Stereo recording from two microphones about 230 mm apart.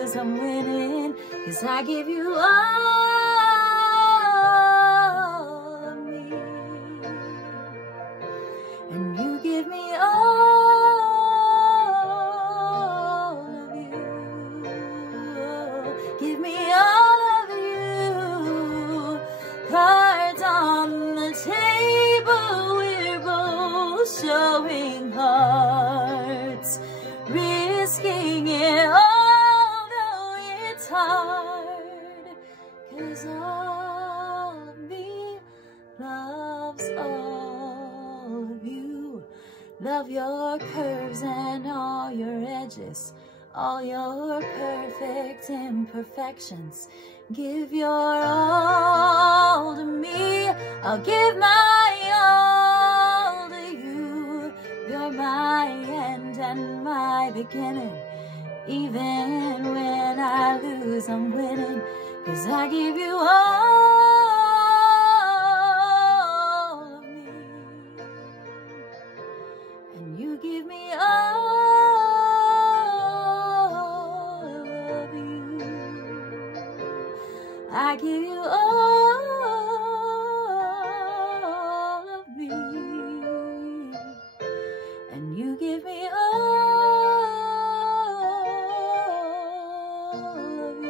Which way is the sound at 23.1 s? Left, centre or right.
Centre.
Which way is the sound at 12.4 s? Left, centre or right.
Centre.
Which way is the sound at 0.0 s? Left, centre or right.
Centre.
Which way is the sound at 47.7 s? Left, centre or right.
Centre.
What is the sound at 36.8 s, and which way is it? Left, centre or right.
Music, centre.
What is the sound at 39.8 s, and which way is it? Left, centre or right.
Music, centre.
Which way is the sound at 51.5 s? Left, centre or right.
Centre.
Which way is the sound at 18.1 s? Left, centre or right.
Centre.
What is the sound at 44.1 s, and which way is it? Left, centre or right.
Music, centre.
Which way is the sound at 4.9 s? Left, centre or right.
Centre.